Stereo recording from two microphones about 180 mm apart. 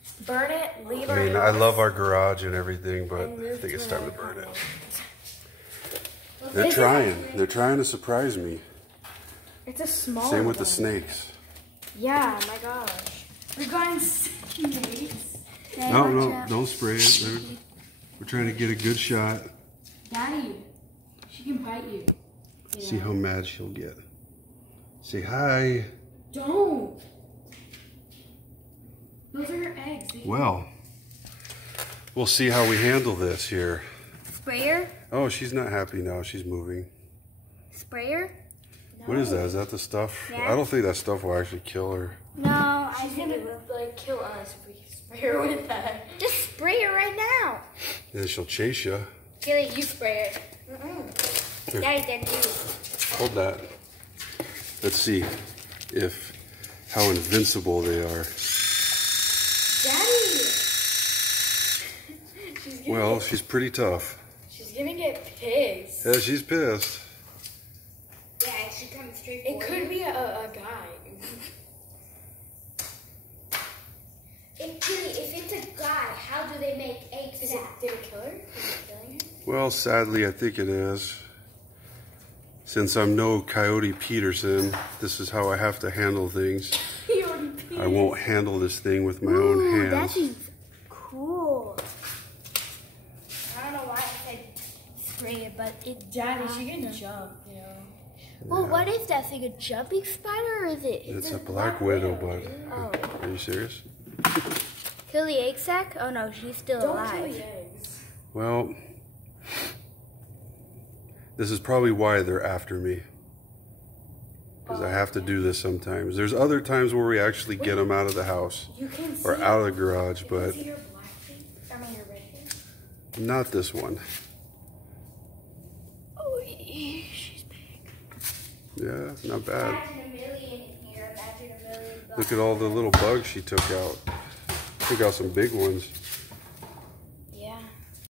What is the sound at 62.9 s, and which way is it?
Speech, 15° right (ahead or behind).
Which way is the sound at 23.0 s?
40° left (ahead or behind).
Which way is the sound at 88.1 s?
15° left (ahead or behind).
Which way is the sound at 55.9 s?
10° right (ahead or behind).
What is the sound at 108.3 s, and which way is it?
A woman's voice, 5° right (ahead or behind).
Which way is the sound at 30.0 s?
10° left (ahead or behind).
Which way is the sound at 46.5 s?
35° right (ahead or behind).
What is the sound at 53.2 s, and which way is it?
Speech, centre (ahead or behind).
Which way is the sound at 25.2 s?
35° left (ahead or behind).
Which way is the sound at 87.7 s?
10° left (ahead or behind).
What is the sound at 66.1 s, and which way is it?
Speech, 10° right (ahead or behind).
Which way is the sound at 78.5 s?
15° right (ahead or behind).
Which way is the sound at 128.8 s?
Centre (ahead or behind).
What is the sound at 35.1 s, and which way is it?
Speech, 5° left (ahead or behind).